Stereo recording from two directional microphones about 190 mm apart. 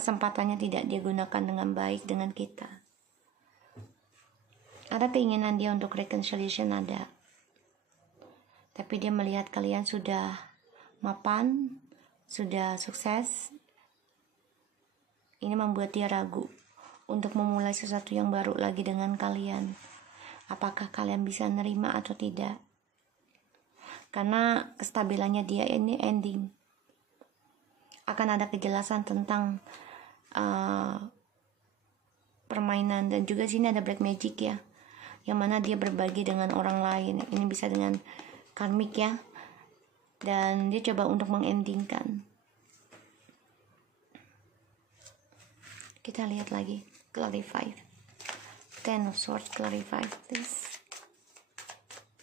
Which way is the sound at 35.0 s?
40° right (ahead or behind).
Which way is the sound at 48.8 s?
45° right (ahead or behind).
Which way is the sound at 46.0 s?
40° right (ahead or behind).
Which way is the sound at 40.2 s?
35° right (ahead or behind).